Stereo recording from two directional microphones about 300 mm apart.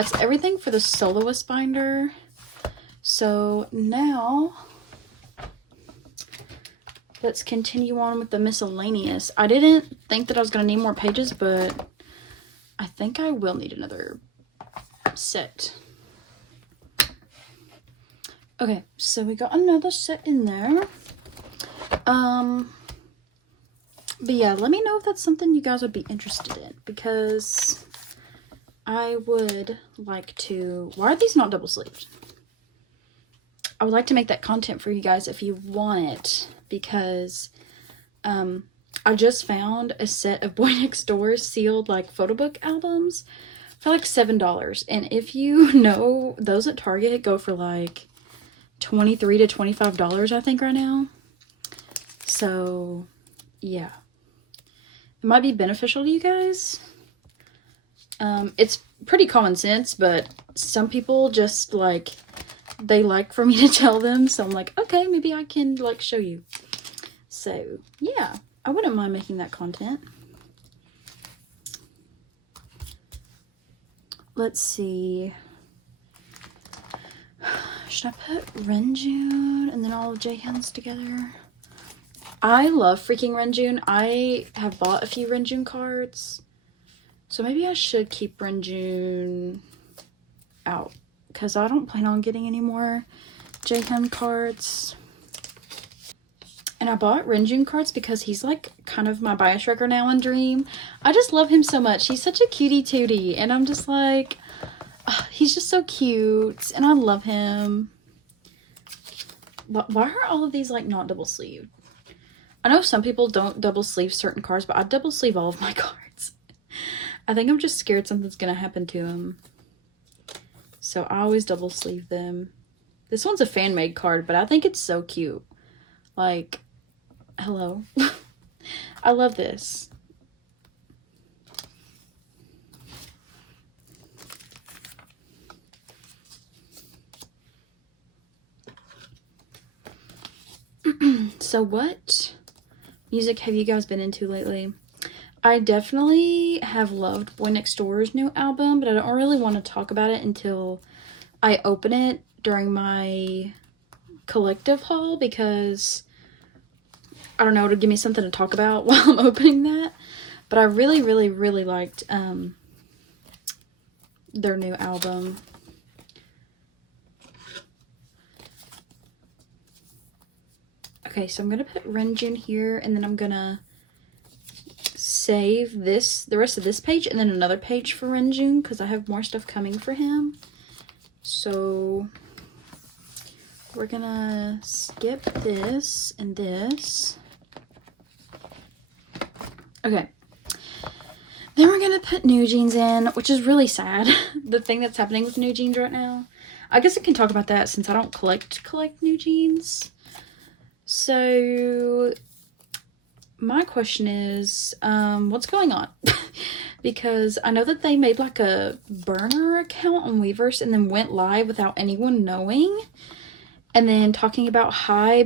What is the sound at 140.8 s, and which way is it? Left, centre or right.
Computer keyboard, right.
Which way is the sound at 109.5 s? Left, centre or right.
Right.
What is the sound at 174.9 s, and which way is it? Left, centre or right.
Speech, right.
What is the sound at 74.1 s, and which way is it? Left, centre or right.
Speech, centre.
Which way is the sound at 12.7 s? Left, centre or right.
Centre.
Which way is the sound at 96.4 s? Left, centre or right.
Right.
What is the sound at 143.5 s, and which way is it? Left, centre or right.
Speech, right.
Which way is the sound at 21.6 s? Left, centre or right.
Centre.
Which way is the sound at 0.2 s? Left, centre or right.
Centre.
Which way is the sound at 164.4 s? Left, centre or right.
Right.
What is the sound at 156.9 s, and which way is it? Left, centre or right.
Speech, right.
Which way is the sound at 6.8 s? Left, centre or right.
Right.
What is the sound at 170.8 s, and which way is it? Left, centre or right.
Speech, right.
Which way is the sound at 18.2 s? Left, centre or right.
Centre.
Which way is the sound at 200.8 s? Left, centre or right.
Right.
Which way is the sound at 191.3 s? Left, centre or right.
Centre.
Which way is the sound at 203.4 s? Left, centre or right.
Right.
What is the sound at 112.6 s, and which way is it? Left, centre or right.
Speech, right.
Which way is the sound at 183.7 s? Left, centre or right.
Centre.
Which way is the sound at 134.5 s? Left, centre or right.
Centre.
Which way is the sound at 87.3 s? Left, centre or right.
Right.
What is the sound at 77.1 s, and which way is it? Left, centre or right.
Speech, centre.